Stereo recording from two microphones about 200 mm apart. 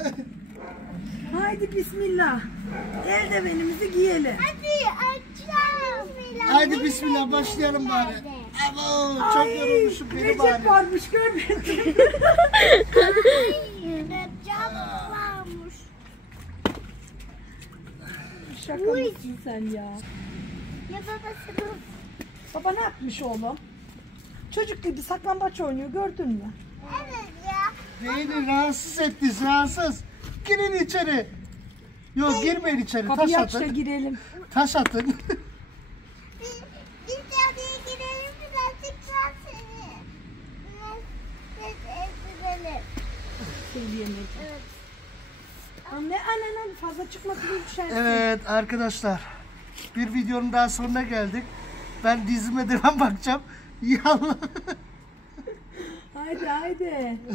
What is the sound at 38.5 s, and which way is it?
Child singing, 15° left (ahead or behind).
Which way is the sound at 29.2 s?
10° right (ahead or behind).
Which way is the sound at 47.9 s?
15° right (ahead or behind).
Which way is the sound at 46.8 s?
25° left (ahead or behind).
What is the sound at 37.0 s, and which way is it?
Child singing, 20° left (ahead or behind).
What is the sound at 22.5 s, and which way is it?
Speech, 25° left (ahead or behind).